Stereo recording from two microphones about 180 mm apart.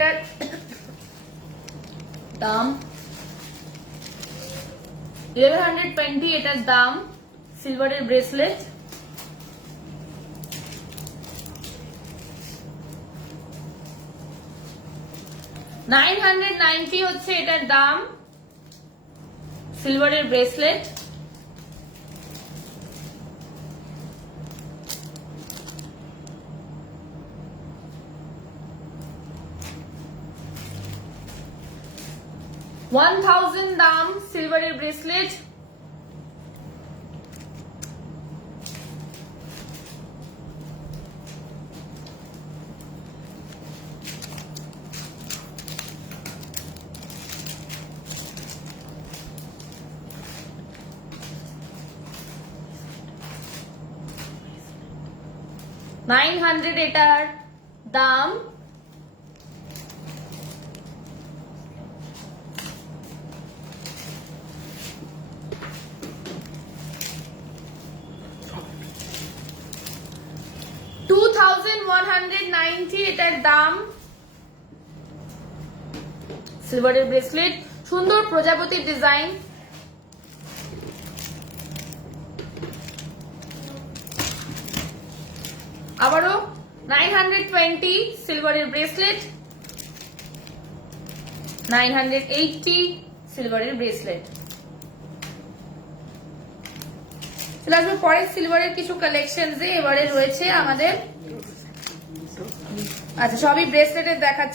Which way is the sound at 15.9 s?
20° right (ahead or behind).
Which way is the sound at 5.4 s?
15° right (ahead or behind).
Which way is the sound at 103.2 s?
15° right (ahead or behind).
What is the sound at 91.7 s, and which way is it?
A woman's voice, 20° right (ahead or behind).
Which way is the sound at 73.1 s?
15° right (ahead or behind).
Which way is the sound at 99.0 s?
15° right (ahead or behind).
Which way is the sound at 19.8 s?
30° right (ahead or behind).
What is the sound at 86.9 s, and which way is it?
A woman's voice, 15° right (ahead or behind).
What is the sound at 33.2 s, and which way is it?
A woman's voice, 20° right (ahead or behind).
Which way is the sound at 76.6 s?
15° right (ahead or behind).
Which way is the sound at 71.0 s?
20° right (ahead or behind).